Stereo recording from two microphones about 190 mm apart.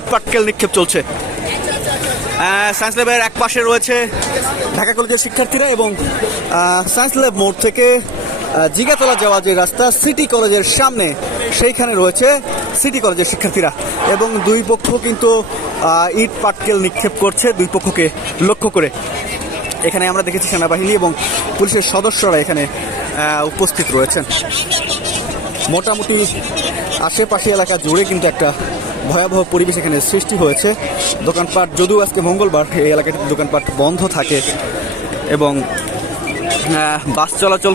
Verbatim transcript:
পাটকেল নিক্ষেপ চলছে। সায়েন্স ল্যাবের এক পাশে রয়েছে ঢাকা কলেজের শিক্ষার্থীরা এবং সায়েন্স ল্যাব মোড় থেকে জিগাতলা যাওয়া যে রাস্তা সিটি কলেজের সামনে সেইখানে রয়েছে সিটি কলেজের শিক্ষার্থীরা এবং দুই পক্ষ কিন্তু ইট পাটকেল নিক্ষেপ করছে দুই পক্ষকে লক্ষ্য করে। এখানে আমরা দেখেছি সেনাবাহিনী এবং পুলিশের সদস্যরা এখানে উপস্থিত রয়েছেন। মোটামুটি আশেপাশে এলাকা জুড়ে কিন্তু একটা ভয়াবহ পরিবেশ এখানে সৃষ্টি হয়েছে। দোকানপাট যদিও আজকে মঙ্গলবার এই এলাকাটির দোকানপাট বন্ধ থাকে এবং বাস চলাচল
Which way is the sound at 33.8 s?
20° left (ahead or behind).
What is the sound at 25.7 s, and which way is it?
Speech, 25° left (ahead or behind).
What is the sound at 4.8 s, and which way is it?
Speech, 20° left (ahead or behind).